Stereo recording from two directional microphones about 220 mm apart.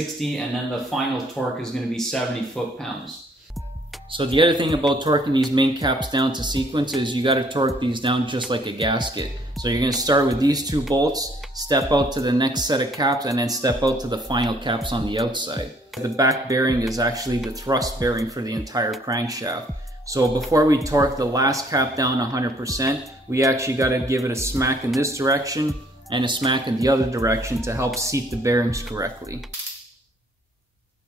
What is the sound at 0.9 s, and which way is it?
Speech, centre (ahead or behind).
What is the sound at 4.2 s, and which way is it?
Speech, 20° right (ahead or behind).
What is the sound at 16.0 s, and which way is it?
Speech, 15° right (ahead or behind).